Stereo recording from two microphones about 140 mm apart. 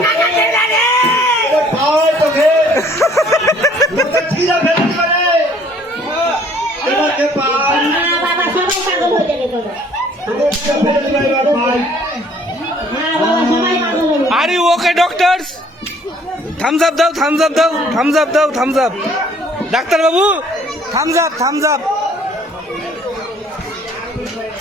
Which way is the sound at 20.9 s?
20° right (ahead or behind).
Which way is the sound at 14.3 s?
Centre (ahead or behind).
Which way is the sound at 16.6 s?
Centre (ahead or behind).